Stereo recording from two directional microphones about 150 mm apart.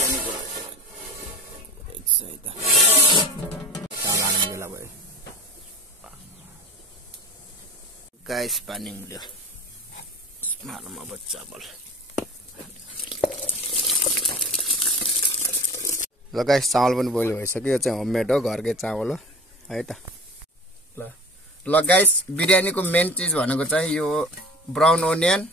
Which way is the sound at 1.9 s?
40° right (ahead or behind).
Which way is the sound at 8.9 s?
20° left (ahead or behind).